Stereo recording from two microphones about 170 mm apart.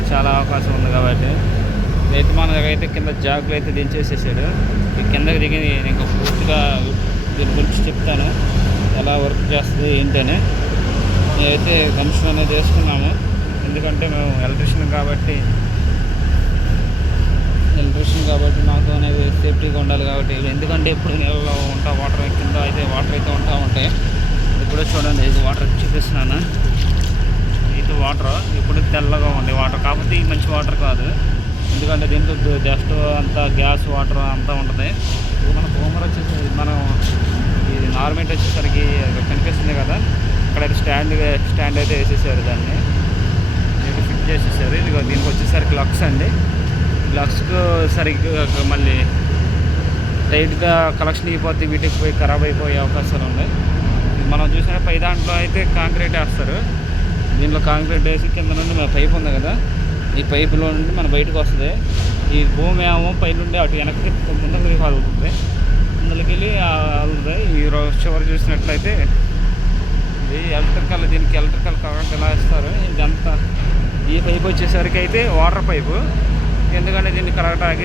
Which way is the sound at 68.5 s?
10° right (ahead or behind).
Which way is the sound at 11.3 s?
50° right (ahead or behind).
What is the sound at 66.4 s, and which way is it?
Speech, 40° right (ahead or behind).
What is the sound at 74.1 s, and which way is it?
Speech, 35° right (ahead or behind).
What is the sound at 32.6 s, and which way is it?
Speech, 35° right (ahead or behind).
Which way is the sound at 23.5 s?
25° right (ahead or behind).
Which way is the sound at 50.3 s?
25° right (ahead or behind).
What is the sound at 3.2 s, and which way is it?
Speech, 20° right (ahead or behind).